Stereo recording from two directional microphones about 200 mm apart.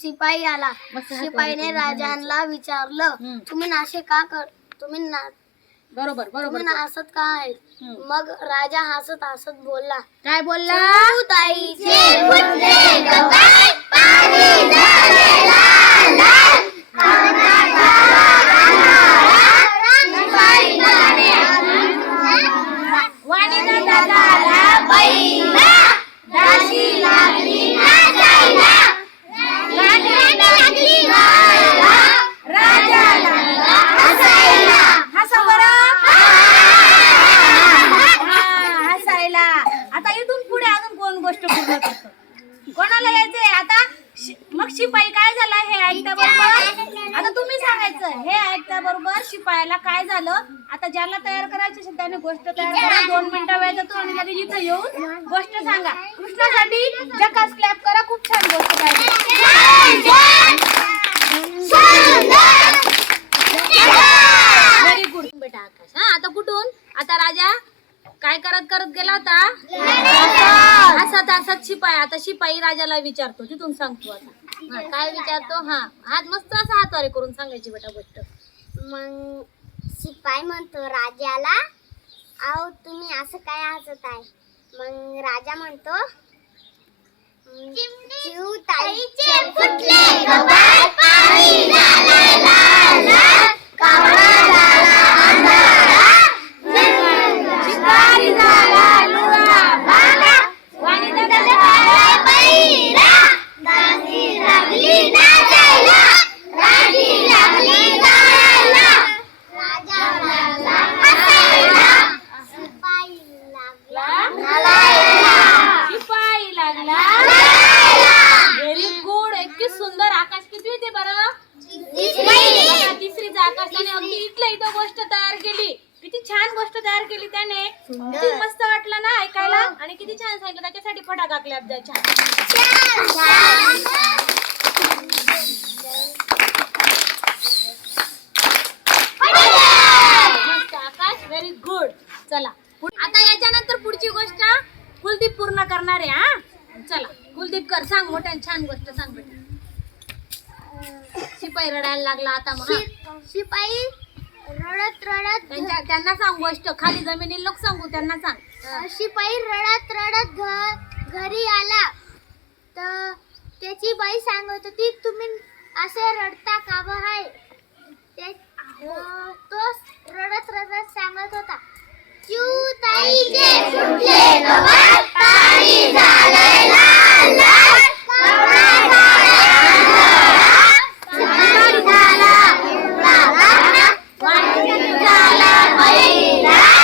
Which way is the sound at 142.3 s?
10° right (ahead or behind).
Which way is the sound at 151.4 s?
10° right (ahead or behind).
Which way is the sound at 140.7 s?
10° right (ahead or behind).